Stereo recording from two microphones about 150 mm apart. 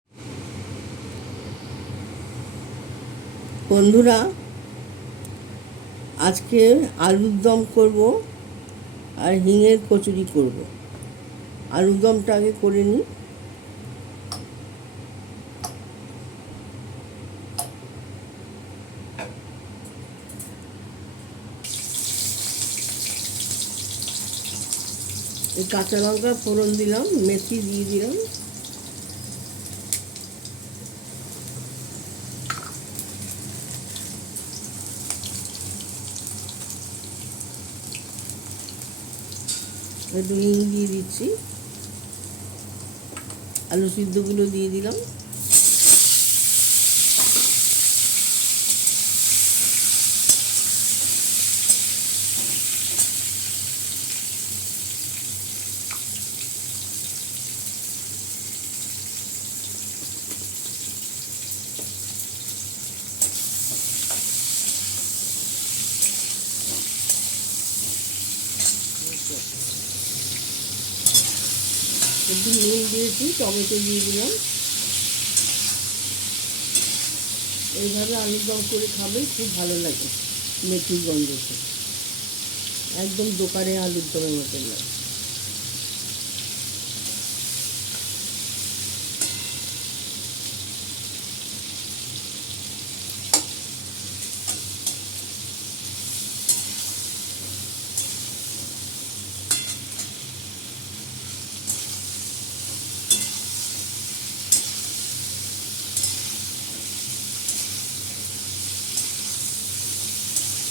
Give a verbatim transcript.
বন্ধুরা, আজকে আলুর দম করব আর হিঙের কচুরি করব। আলুর দমটা আগে করে নিই। এই কাঁচা লঙ্কা ফোড়ন দিলাম, মেথি দিয়ে দিলাম, একটু হিং দিয়ে দিচ্ছি, আলু সিদ্ধগুলো দিয়ে দিলাম, একটু নুন দিয়েছি, টমেটো দিয়ে দিলাম। এইভাবে আলুর দম করে খাবে, খুব ভালো লাগে। মেথির গন্ধতে একদম দোকানে আলুর দমের মতন লাগে।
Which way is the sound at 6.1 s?
90° right.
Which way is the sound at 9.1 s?
90° right.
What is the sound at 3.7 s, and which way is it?
Speech, 90° right.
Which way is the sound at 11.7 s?
90° right.